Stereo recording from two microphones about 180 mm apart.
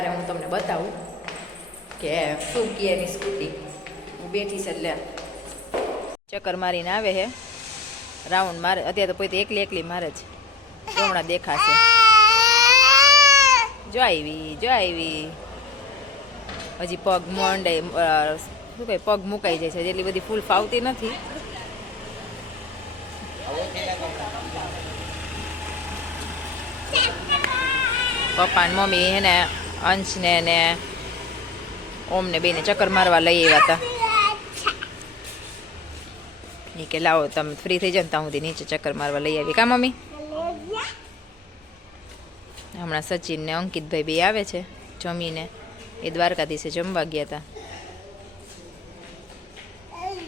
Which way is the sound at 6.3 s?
10° left (ahead or behind).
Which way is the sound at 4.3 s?
10° left (ahead or behind).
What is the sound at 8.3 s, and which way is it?
Speech, 10° left (ahead or behind).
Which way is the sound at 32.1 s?
5° left (ahead or behind).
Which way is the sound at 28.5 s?
5° left (ahead or behind).